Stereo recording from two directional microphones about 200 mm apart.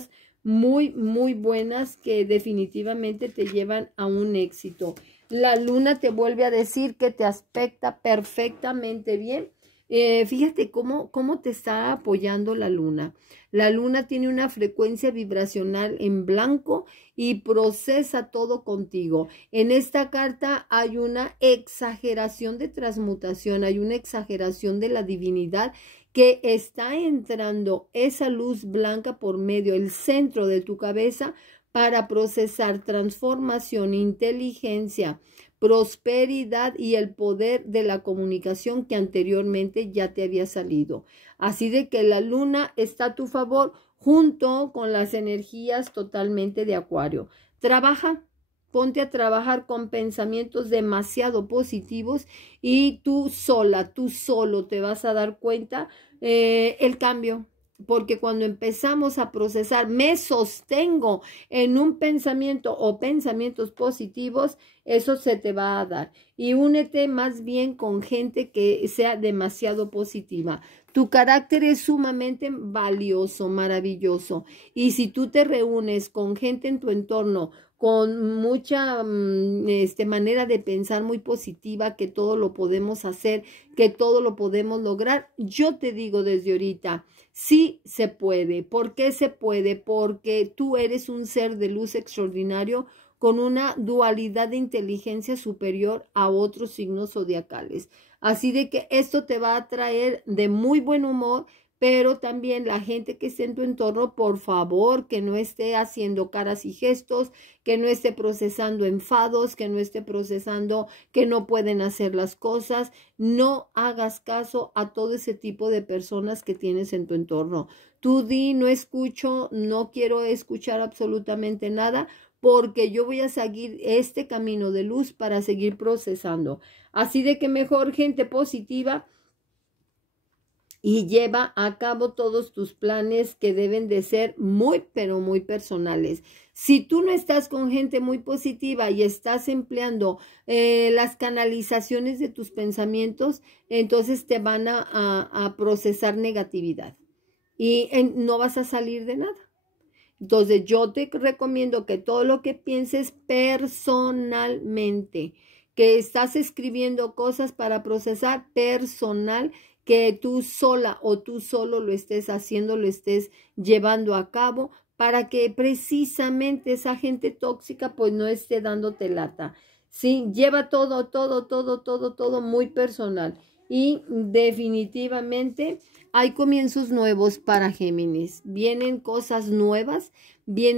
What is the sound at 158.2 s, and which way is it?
Speech, 35° right (ahead or behind).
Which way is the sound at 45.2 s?
25° right (ahead or behind).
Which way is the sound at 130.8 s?
30° right (ahead or behind).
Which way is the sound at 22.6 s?
40° right (ahead or behind).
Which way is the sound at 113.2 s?
35° right (ahead or behind).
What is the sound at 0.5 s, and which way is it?
Speech, 35° right (ahead or behind).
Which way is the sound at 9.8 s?
30° right (ahead or behind).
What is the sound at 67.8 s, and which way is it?
Speech, 35° right (ahead or behind).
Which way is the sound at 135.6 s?
35° right (ahead or behind).